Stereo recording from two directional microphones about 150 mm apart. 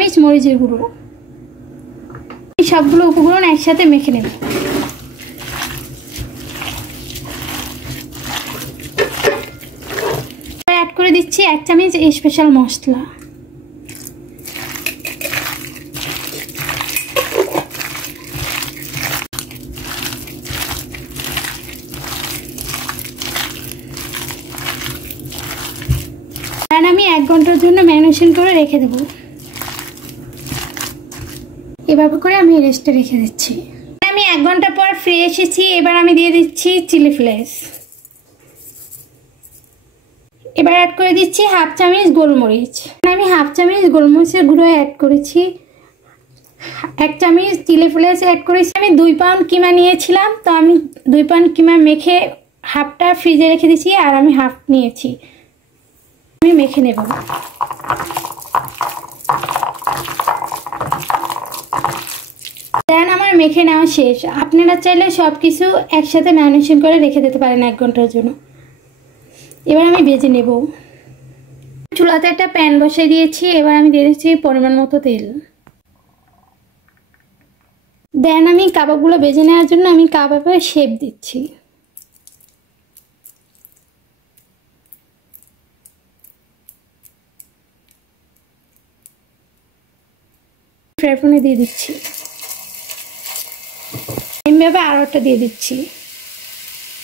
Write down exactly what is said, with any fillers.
মরিচের গুঁড়ো। এই সবগুলো উপকরণ একসাথে মেখে নেব। অ্যাড করে দিচ্ছি এক চামচ স্পেশাল মশলা। আমি এক ঘন্টার জন্য ম্যারিনেশন করে রেখে দেব। এভাবে করে আমি রেস্টে রেখে দিচ্ছি। আমি এক ঘন্টা পর ফিরে এসেছি। এবার আমি দিয়ে দিচ্ছি চিলি ফ্লেক্স। এবার অ্যাড করে দিচ্ছি হাফ চামচ গোলমরিচ। আমি হাফ চামচ গোলমরিচের গুঁড়ো অ্যাড করেছি। এক চামচ চিলি ফ্লেক্স অ্যাড করেছি। আমি দুই পাউন্ড কিমা নিয়েছিলাম, তো আমি দুই পাউন্ড কিমা মেখে হাফটা ফ্রিজে রেখে দিচ্ছি আর আমি হাফ নিয়েছি। আমি মেখে নেব। দেন আমার মেখে নেওয়া শেষ। আপনারা চাইলে সব কিছু একসাথে ম্যারিনেশন করে রেখে দিতে পারেন এক ঘন্টার জন্য। এবার আমি ভেজে নেব। চুলাতে একটা প্যান বসিয়ে দিয়েছি। এবার আমি দিয়ে দিচ্ছি পরিমাণ মতো তেল। দেন আমি কাবাবগুলো ভেজে নেওয়ার জন্য আমি কাবাবে শেপ দিচ্ছি। ফ্রাই প্যানে দিয়ে দিচ্ছি। এমভাবে আরোটা দিয়ে দিচ্ছি।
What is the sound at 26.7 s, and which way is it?
A child's voice, 90° right.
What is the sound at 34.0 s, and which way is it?
A woman's voice, 60° right (ahead or behind).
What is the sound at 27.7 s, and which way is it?
Speech, 75° right (ahead or behind).